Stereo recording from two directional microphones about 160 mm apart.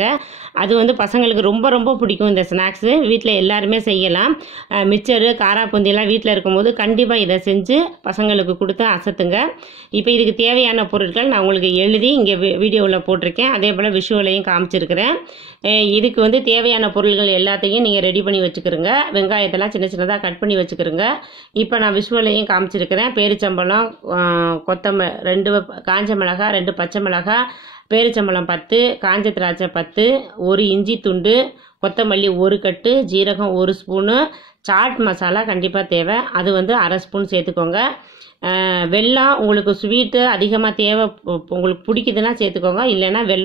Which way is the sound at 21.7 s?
25° right (ahead or behind).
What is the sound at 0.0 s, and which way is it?
Speech, 45° right (ahead or behind).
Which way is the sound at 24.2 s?
15° right (ahead or behind).